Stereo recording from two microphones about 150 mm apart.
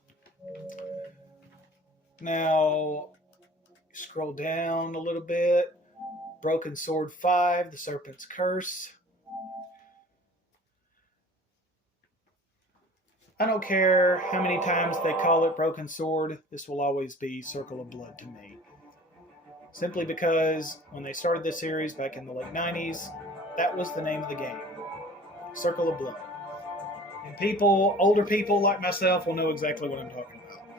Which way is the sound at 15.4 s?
60° left (ahead or behind).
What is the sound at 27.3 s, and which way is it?
Speech, 80° left.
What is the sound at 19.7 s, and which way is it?
Speech, 65° left (ahead or behind).